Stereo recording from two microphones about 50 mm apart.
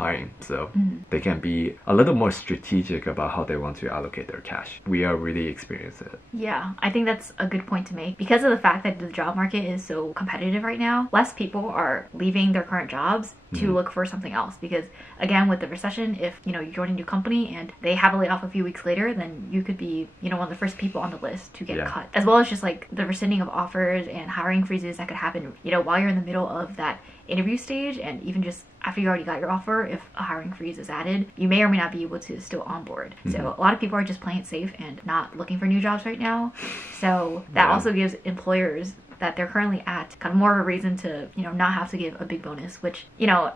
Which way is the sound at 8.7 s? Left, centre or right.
Centre.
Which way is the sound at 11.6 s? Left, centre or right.
Centre.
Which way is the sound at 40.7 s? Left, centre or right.
Centre.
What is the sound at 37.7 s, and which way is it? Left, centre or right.
Speech, centre.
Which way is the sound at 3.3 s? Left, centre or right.
Left.